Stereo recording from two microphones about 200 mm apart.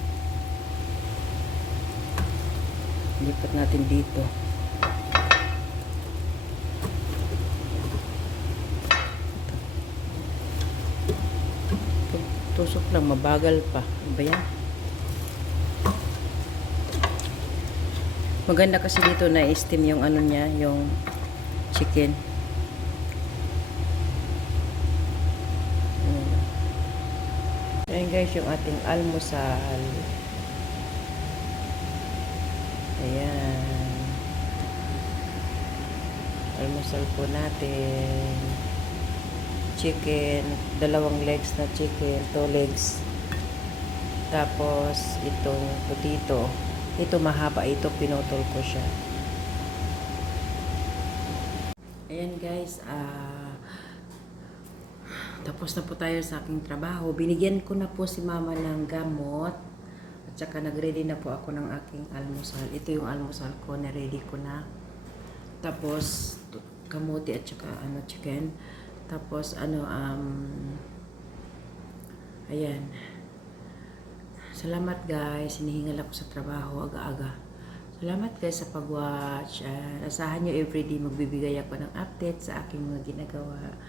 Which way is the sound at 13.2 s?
35° left (ahead or behind).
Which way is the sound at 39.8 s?
Centre (ahead or behind).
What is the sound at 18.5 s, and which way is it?
Speech, 45° left (ahead or behind).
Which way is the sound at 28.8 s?
5° left (ahead or behind).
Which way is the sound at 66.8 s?
5° left (ahead or behind).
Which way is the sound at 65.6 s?
Centre (ahead or behind).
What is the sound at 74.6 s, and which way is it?
Speech, centre (ahead or behind).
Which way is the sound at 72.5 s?
Centre (ahead or behind).